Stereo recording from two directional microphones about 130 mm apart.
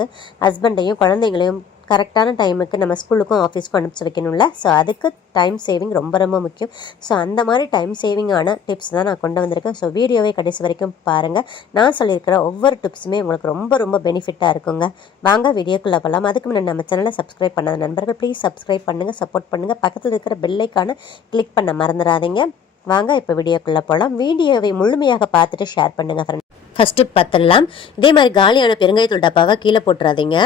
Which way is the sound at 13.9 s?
35° left (ahead or behind).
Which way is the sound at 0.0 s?
35° left (ahead or behind).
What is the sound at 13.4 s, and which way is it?
Speech, 15° left (ahead or behind).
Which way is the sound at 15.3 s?
35° left (ahead or behind).